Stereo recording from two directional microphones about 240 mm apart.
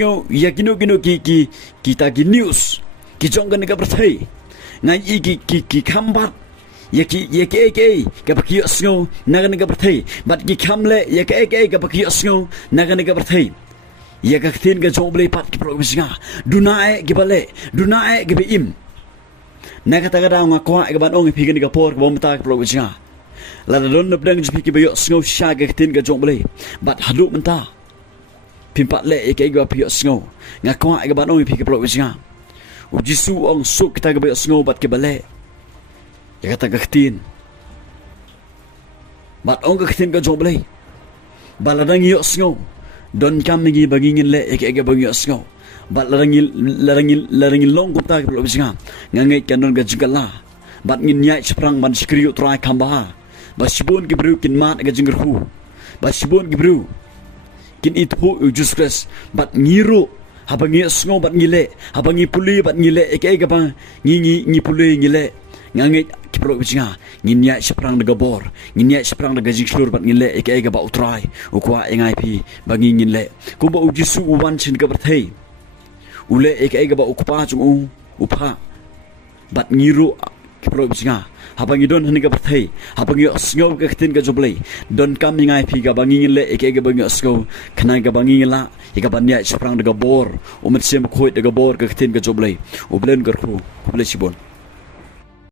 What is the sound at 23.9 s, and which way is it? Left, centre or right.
Speech, left.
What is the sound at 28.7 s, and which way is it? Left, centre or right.
Speech, left.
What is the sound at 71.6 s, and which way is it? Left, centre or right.
Speech, left.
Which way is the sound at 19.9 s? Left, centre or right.
Left.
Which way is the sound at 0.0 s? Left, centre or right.
Left.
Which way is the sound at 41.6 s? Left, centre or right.
Left.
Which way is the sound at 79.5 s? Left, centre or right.
Left.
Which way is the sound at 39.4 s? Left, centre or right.
Left.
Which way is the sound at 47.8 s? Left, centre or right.
Left.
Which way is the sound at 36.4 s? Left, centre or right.
Left.